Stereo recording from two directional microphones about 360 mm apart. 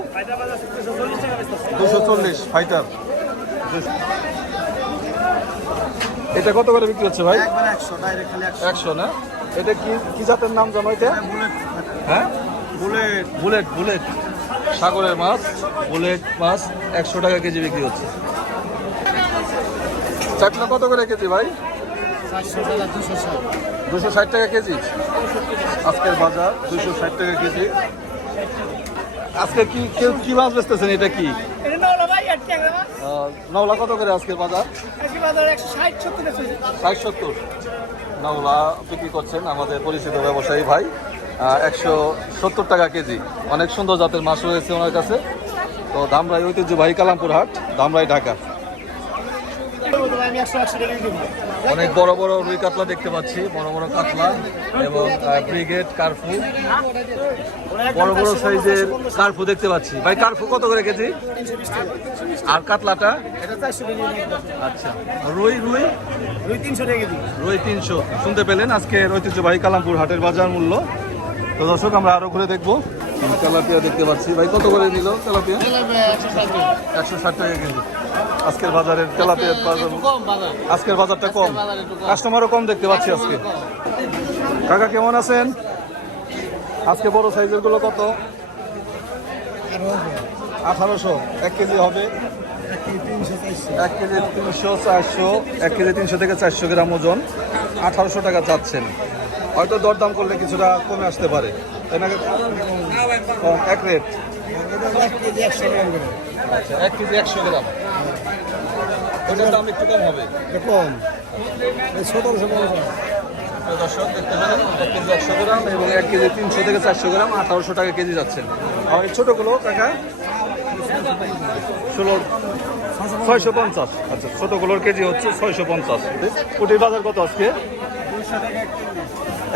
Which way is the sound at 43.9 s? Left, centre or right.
Centre.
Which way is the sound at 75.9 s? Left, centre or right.
Right.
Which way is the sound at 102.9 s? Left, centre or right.
Right.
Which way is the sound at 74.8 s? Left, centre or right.
Centre.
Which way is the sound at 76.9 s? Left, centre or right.
Centre.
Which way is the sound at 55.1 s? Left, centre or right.
Right.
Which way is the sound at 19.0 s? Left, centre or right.
Right.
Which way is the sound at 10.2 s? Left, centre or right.
Centre.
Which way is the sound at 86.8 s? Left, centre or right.
Centre.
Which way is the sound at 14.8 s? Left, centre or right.
Centre.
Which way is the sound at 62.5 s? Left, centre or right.
Centre.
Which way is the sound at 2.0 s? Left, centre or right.
Centre.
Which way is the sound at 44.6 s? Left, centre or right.
Centre.